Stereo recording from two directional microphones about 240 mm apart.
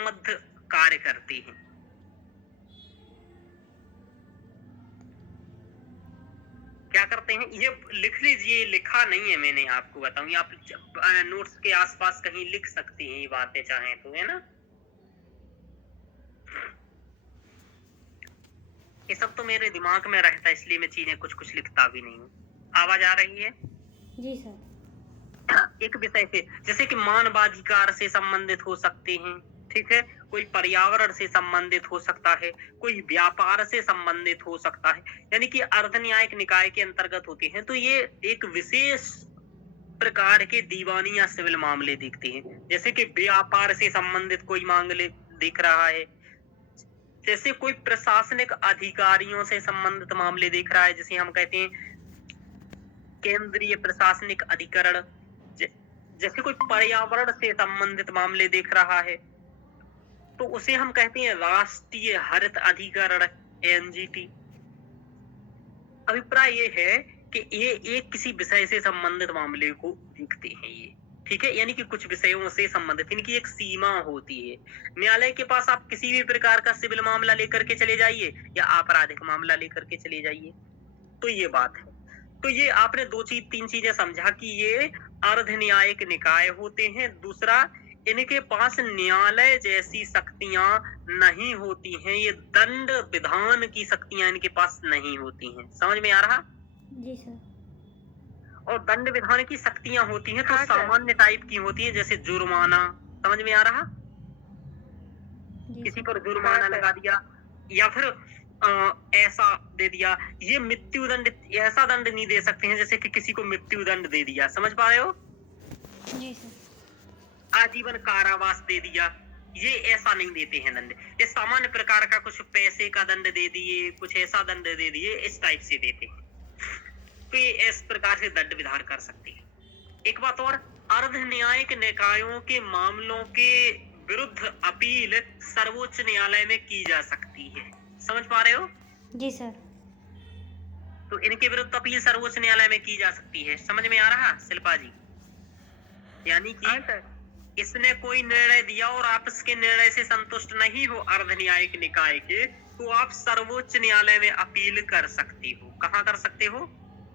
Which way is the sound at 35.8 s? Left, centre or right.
Left.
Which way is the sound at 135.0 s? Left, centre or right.
Left.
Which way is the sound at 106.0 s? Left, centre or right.
Left.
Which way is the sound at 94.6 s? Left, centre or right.
Left.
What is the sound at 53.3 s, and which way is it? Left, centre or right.
Speech, left.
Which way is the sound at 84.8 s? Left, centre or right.
Left.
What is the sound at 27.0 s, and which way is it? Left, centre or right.
A man's voice, left.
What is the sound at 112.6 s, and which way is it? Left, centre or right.
A woman's voice, left.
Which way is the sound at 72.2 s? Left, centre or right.
Left.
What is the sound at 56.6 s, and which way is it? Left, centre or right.
Speech, left.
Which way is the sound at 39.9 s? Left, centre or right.
Left.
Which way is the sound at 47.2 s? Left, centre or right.
Left.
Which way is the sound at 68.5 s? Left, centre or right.
Left.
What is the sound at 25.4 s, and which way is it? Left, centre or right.
Telephone, left.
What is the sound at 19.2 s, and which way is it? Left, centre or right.
Speech, left.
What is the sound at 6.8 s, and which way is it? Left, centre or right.
Speech, left.